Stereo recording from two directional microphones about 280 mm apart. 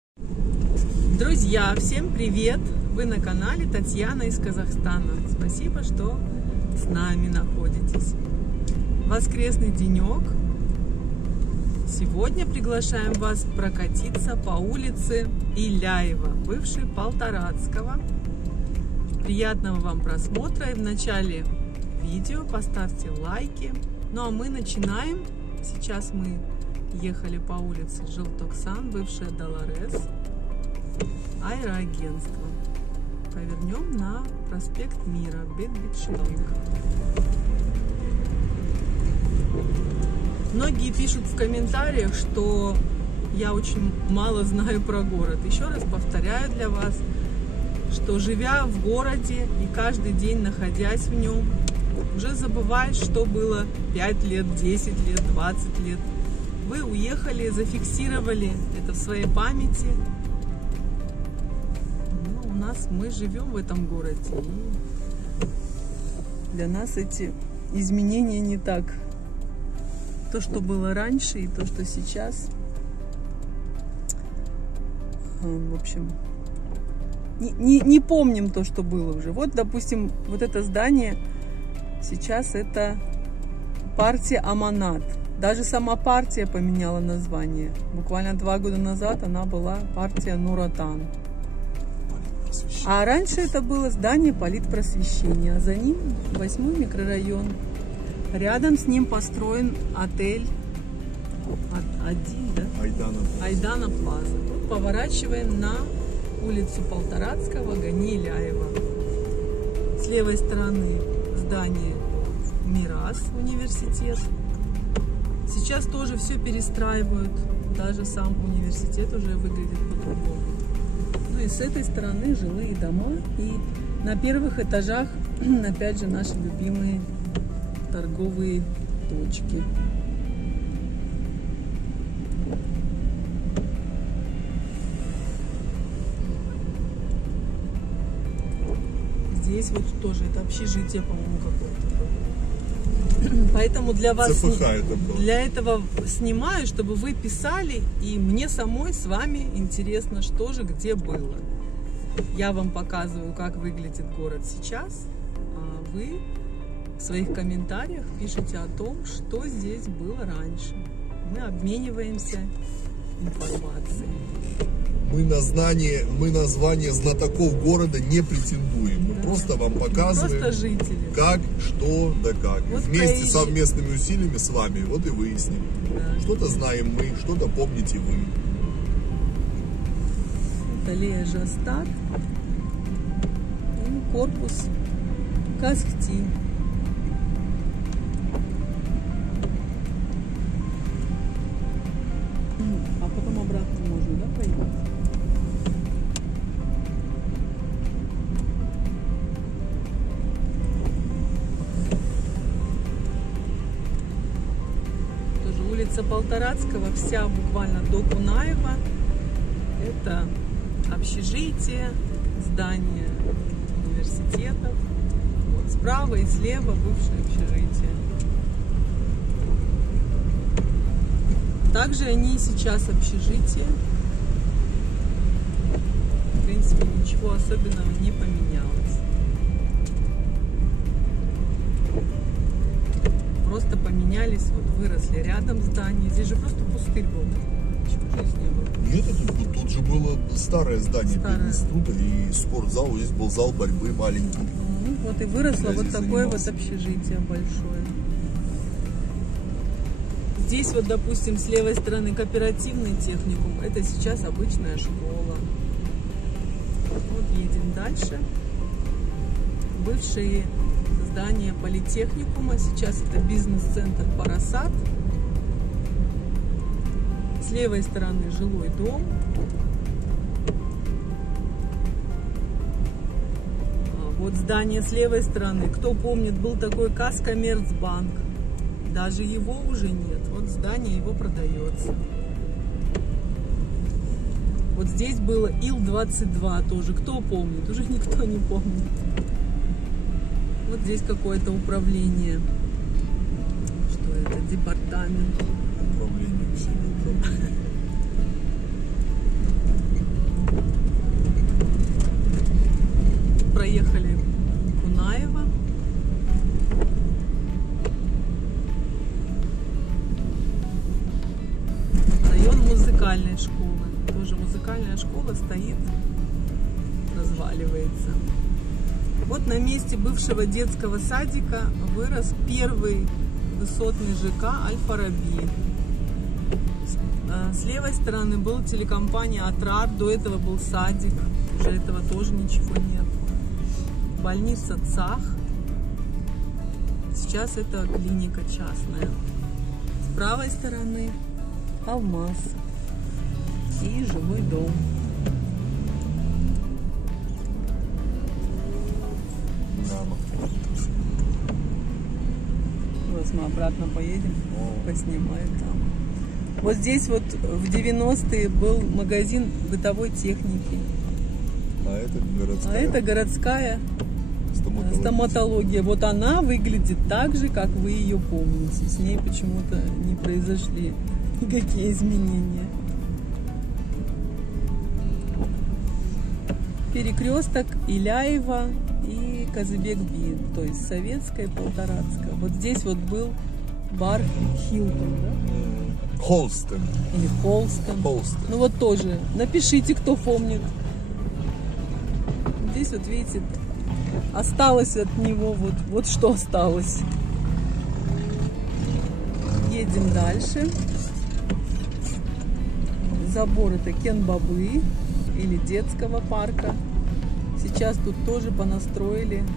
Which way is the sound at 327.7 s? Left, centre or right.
Centre.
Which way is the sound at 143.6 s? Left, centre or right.
Centre.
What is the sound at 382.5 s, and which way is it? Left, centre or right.
Speech, centre.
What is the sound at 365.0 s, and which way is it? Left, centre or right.
Speech, centre.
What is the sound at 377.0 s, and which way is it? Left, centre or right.
Speech, centre.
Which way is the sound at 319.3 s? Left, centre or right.
Centre.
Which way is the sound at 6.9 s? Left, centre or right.
Centre.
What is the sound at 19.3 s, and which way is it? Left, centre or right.
Speech, centre.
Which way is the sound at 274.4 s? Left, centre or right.
Centre.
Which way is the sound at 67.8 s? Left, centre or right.
Centre.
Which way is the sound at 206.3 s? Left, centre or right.
Centre.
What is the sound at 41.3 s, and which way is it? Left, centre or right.
Speech, centre.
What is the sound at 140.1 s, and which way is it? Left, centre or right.
Speech, left.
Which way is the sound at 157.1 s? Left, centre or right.
Centre.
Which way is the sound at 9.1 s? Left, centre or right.
Centre.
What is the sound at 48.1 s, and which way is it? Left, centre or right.
Speech, centre.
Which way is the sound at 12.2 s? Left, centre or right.
Centre.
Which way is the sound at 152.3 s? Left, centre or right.
Centre.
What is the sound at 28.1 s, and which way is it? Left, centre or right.
Speech, centre.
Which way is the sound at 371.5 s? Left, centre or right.
Centre.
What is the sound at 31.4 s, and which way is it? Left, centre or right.
Speech, centre.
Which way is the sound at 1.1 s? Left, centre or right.
Centre.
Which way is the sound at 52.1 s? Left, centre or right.
Centre.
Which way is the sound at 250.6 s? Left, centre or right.
Centre.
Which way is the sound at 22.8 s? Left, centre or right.
Centre.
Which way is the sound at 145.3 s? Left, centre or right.
Centre.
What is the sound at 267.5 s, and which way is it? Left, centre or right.
Speech, centre.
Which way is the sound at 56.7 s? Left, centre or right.
Centre.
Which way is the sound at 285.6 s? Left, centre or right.
Centre.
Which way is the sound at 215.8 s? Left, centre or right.
Centre.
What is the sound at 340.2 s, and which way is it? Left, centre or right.
Speech, centre.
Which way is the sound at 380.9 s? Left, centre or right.
Centre.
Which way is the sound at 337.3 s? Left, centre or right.
Centre.